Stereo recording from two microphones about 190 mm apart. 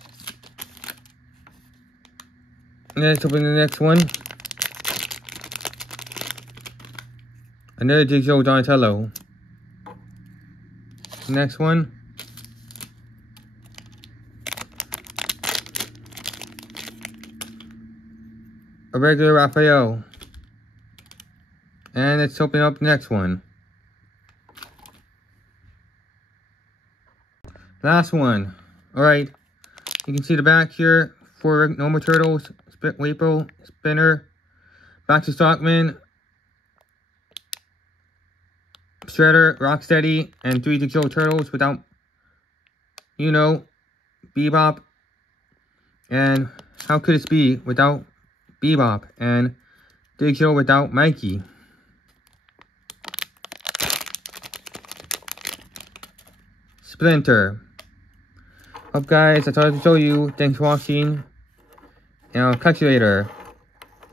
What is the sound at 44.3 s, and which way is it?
Speech, centre (ahead or behind).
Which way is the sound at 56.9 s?
5° right (ahead or behind).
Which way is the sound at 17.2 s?
20° left (ahead or behind).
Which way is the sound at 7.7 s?
10° right (ahead or behind).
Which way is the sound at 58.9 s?
10° right (ahead or behind).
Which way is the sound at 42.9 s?
Centre (ahead or behind).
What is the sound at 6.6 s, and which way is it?
Computer keyboard, 20° left (ahead or behind).